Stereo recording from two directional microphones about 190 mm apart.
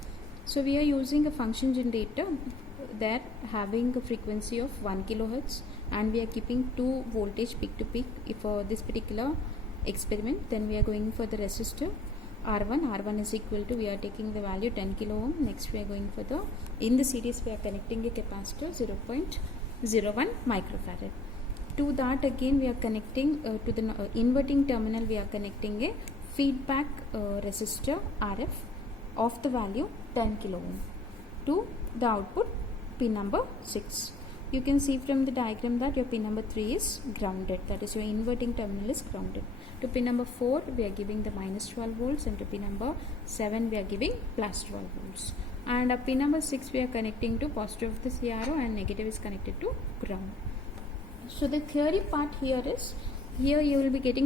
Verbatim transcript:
So we are using a function generator that having a frequency of one kilohertz, and we are keeping two voltage peak to peak for this particular experiment. Then we are going for the resistor R one. R one is equal to, we are taking the value ten kilo ohm. Next we are going for the, in the series we are connecting a capacitor zero point zero one microfarad. To that again we are connecting uh, to the uh, inverting terminal, we are connecting a feedback uh, resistor R F of the value ten kilo ohm to the output pin number six. You can see from the diagram that your pin number three is grounded, that is your inverting terminal is grounded. To pin number four we are giving the minus twelve volts, and to pin number seven we are giving plus twelve volts. And at pin number six we are connecting to positive of the C R O, and negative is connected to ground. So the theory part here is, here you will be getting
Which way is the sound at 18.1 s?
25° left (ahead or behind).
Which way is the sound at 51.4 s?
20° left (ahead or behind).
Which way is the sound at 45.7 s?
30° left (ahead or behind).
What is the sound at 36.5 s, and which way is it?
A woman's voice, 25° left (ahead or behind).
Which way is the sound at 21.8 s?
25° left (ahead or behind).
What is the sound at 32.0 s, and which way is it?
A woman's voice, 25° left (ahead or behind).